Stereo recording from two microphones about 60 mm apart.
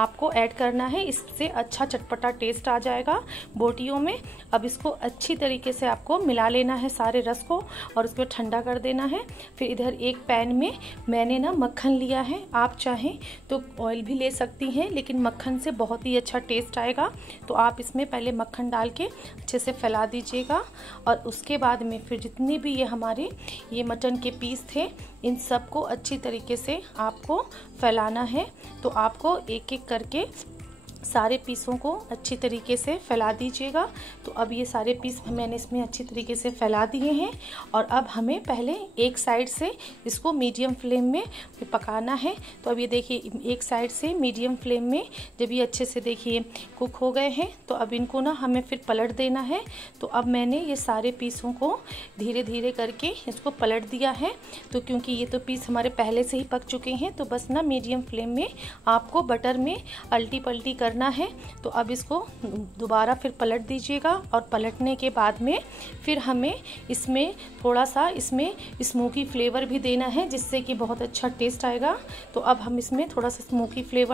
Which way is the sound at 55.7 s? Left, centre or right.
Centre.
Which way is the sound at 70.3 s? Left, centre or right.
Left.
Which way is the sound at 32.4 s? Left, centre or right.
Centre.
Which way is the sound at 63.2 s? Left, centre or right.
Left.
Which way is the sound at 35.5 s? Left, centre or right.
Left.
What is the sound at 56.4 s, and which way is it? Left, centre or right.
A woman's voice, left.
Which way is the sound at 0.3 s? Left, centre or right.
Centre.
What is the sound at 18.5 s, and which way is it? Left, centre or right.
A woman's voice, centre.